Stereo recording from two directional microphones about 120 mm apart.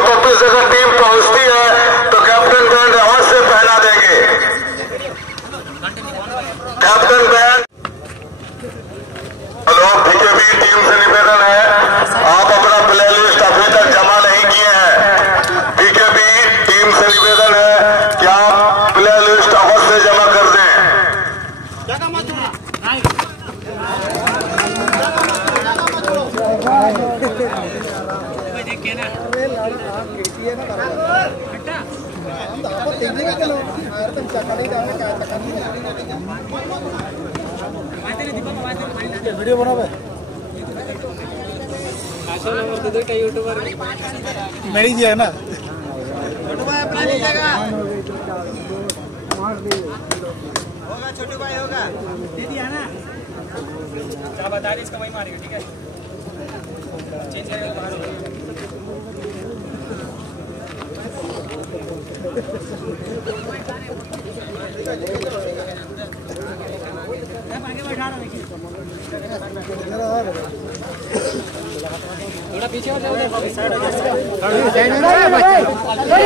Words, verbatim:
वापस अगर टीम पहुंचती है तो कैप्टन बैंड और से पहना देंगे। Captain band hello BKB team से निवेदन है, आप अपना प्ले लिस्ट अभी तक जमा नहीं किए हैं। बीकेबी टीम से निवेदन है कि आप प्ले लिस्ट अवश्य जमा कर दें। वीडियो बनावे यूट्यूबर मेरी जी है ना होगा, छोटू भाई होगा, दीदी है ना, क्या बता रही इसका वही मारेगा, ठीक है चेंज करेगा बाहर आगे बैठा रहा देखिए थोड़ा पीछे हो जाओ।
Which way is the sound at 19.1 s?
25° left (ahead or behind).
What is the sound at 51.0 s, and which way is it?
Speech, 20° left (ahead or behind).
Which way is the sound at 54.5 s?
30° left (ahead or behind).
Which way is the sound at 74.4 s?
30° right (ahead or behind).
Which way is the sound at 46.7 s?
15° left (ahead or behind).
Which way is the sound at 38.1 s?
20° left (ahead or behind).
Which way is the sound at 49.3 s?
20° left (ahead or behind).